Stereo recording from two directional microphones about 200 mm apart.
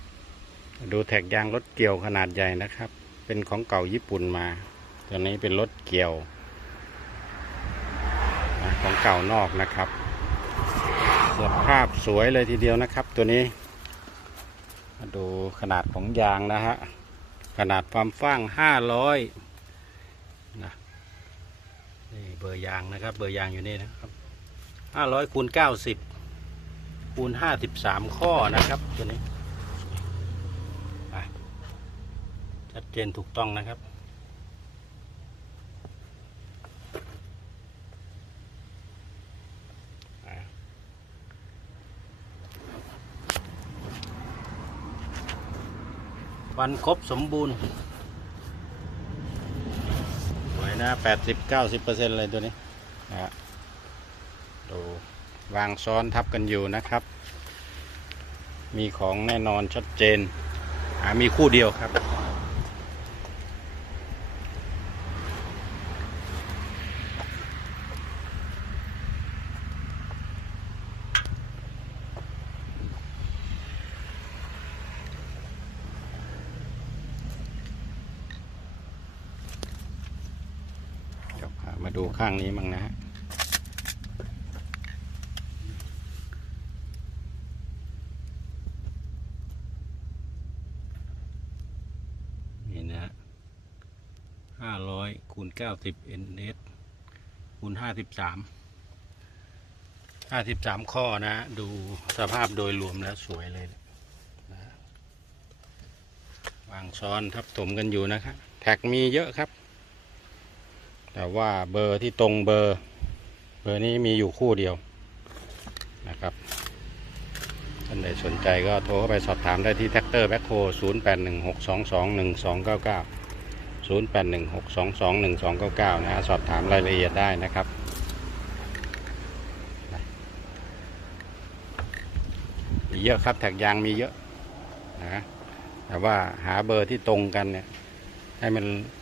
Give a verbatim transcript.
ดูแท็กยางรถเกี่ยวขนาดใหญ่นะครับเป็นของเก่าญี่ปุ่นมาตัวนี้เป็นรถเกี่ยวของเก่านอกนะครับสภาพสวยเลยทีเดียวนะครับตัวนี้มาดูขนาดของยางนะฮะขนาดความกว้างห้าร้อยนะนี่เบอร์ยางนะครับเบอร์ยางอยู่นี่นะครับห้าร้อยคูณเก้าสิบคูณห้าสิบสามข้อนะครับตัวนี้ชัดเจนถูกต้องนะครับวันครบสมบูรณ์สวยนะแปดสิบเก้าสิบเปอร์เซ็นต์เลยตัวนี้นะดูวางซ้อนทับกันอยู่นะครับมีของแน่นอนชัดเจนหามีคู่เดียวครับมาดูข้างนี้มั่งนะฮะนี่นะห้าร้อยคูณเก้าสิบ เอ็น เอส คูณห้าสิบสามห้าสิบสามข้อนะดูสภาพโดยรวมแล้วสวยเลยนะวางซ้อนทับถมกันอยู่นะครับแท็กมีเยอะครับแต่ว่าเบอร์ที่ตรงเบอร์เบอร์นี้มีอยู่คู่เดียวนะครับท่านใดสนใจก็โทรเข้าไปสอบถามได้ที่แท็กเตอร์แบ็คโฮศูนย์ แปด หนึ่ง หก สอง สอง หนึ่ง สอง เก้า เก้า ศูนย์ แปด หนึ่ง หก สอง สอง หนึ่ง สอง เก้า เก้านะฮะสอบถามรายละเอียดได้นะครับมีเยอะครับแท็กยางมีเยอะนะแต่ว่าหาเบอร์ที่ตรงกันเนี่ยให้มัน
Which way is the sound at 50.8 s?
5° left (ahead or behind).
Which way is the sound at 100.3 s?
5° left (ahead or behind).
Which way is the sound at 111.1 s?
5° right (ahead or behind).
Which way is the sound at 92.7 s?
Centre (ahead or behind).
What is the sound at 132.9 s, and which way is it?
Speech, 10° left (ahead or behind).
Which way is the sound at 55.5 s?
Centre (ahead or behind).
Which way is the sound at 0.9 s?
5° left (ahead or behind).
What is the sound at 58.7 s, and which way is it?
Speech, 5° right (ahead or behind).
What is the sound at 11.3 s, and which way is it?
Speech, 10° left (ahead or behind).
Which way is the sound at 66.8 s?
50° left (ahead or behind).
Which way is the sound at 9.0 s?
10° left (ahead or behind).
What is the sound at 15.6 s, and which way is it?
Speech, 5° left (ahead or behind).